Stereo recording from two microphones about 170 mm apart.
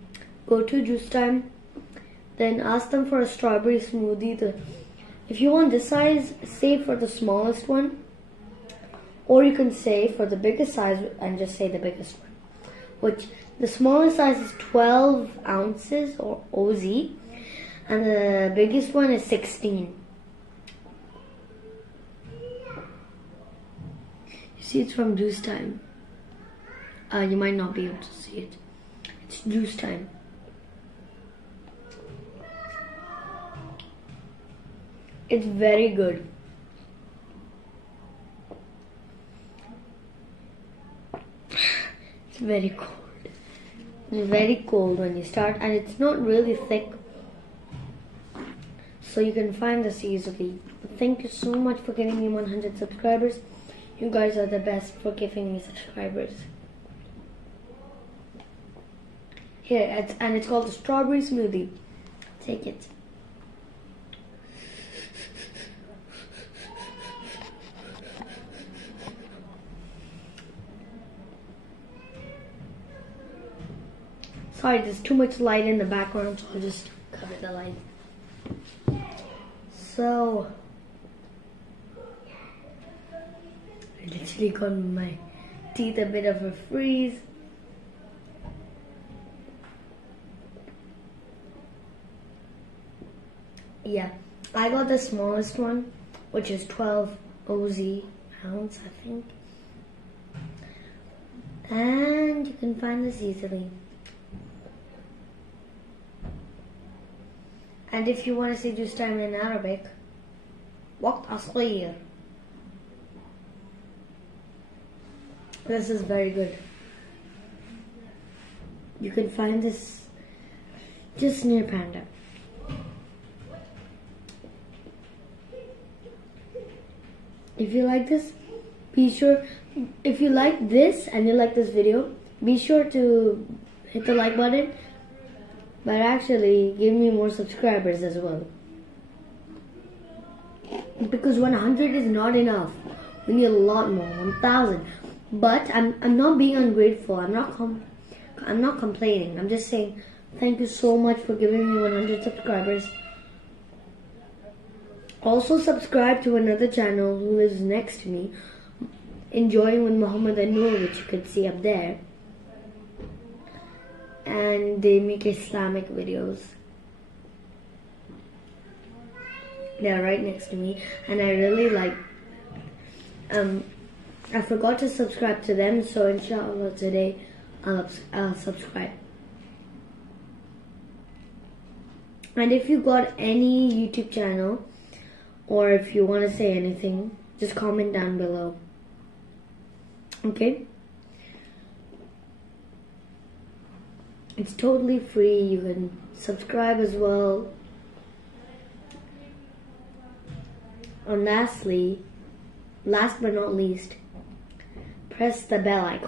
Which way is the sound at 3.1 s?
10° left (ahead or behind).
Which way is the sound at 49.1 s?
10° left (ahead or behind).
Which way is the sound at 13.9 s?
10° left (ahead or behind).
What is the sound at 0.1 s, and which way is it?
Speech, 10° left (ahead or behind).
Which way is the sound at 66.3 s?
15° left (ahead or behind).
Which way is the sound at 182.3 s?
15° left (ahead or behind).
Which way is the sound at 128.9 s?
15° left (ahead or behind).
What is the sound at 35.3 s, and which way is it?
A woman's voice, 10° left (ahead or behind).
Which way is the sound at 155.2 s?
10° left (ahead or behind).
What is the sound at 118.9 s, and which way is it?
A woman's voice, 15° left (ahead or behind).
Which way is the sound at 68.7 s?
20° left (ahead or behind).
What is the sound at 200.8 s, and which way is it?
A woman's voice, 15° left (ahead or behind).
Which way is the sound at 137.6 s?
15° left (ahead or behind).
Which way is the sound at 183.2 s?
15° left (ahead or behind).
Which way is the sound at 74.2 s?
10° left (ahead or behind).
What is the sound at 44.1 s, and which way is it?
A woman's voice, 10° left (ahead or behind).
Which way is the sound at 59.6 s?
10° left (ahead or behind).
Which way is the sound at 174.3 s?
15° left (ahead or behind).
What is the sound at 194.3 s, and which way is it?
A woman's voice, 15° left (ahead or behind).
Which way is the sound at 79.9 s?
20° left (ahead or behind).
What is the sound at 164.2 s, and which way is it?
Speech, 15° left (ahead or behind).